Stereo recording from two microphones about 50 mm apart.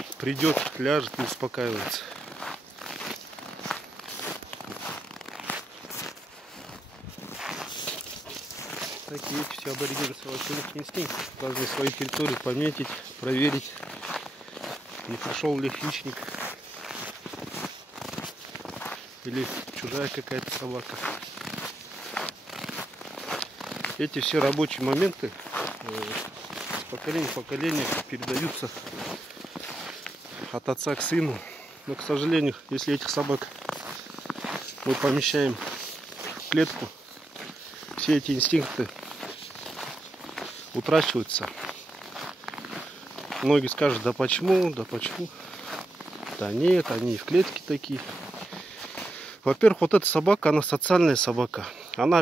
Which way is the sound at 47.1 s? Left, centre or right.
Centre.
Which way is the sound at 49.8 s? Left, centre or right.
Left.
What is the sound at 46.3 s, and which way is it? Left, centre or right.
Speech, centre.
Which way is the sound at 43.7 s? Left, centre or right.
Left.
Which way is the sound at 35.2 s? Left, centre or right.
Centre.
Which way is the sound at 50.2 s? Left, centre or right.
Left.